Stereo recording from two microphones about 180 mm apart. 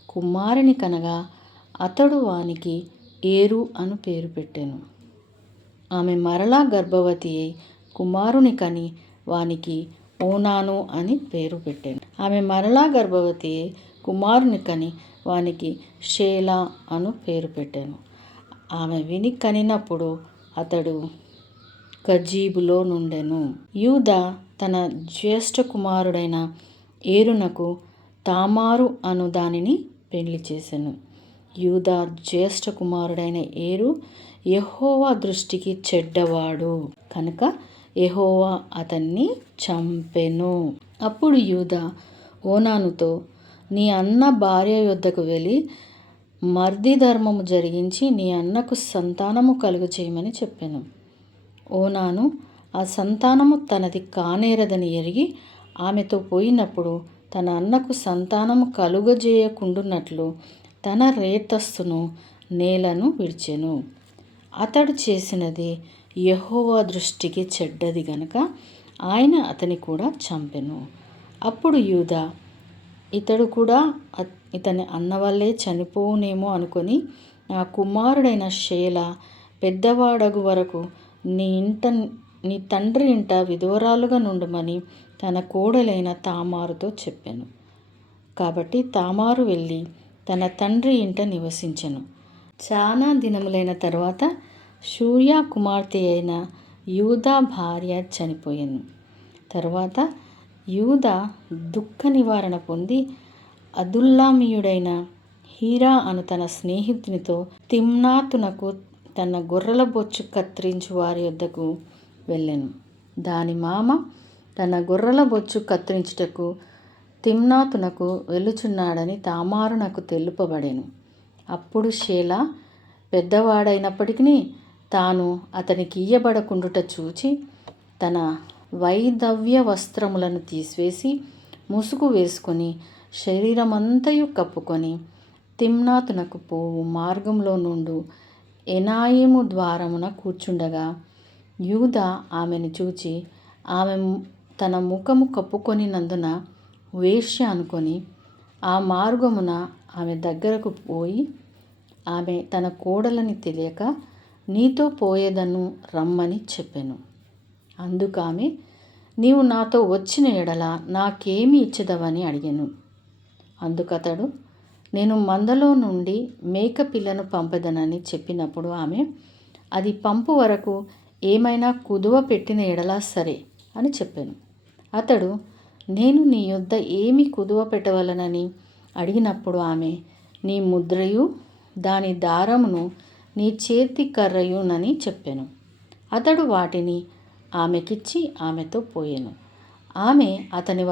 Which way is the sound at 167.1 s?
20° left (ahead or behind).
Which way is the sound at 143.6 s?
25° left (ahead or behind).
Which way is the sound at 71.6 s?
35° left (ahead or behind).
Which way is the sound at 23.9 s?
35° left (ahead or behind).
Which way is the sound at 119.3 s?
20° left (ahead or behind).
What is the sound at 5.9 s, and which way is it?
A woman's voice, 25° left (ahead or behind).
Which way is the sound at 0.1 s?
25° left (ahead or behind).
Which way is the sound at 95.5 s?
30° left (ahead or behind).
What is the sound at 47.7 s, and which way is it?
A woman's voice, 30° left (ahead or behind).